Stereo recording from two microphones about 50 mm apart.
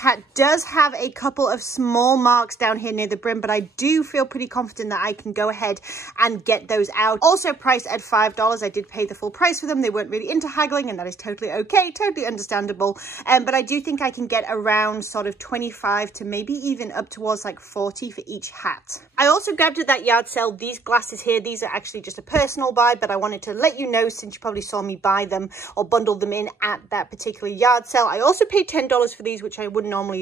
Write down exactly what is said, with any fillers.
Hat does have a couple of small marks down here near the brim, but I do feel pretty confident that I can go ahead and get those out. Also priced at five dollars. I did pay the full price for them. They weren't really into haggling, and that is totally okay, totally understandable. Um, but I do think I can get around sort of twenty-five to maybe even up towards like forty for each hat. I also grabbed at that yard sale these glasses here. These are actually just a personal buy, but I wanted to let you know since you probably saw me buy them or bundle them in at that particular yard sale. I also paid ten dollars for these, which I wouldn't normally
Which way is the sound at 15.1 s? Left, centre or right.
Left.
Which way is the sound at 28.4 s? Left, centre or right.
Left.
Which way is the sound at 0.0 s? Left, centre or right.
Left.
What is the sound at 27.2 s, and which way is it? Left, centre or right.
Speech, left.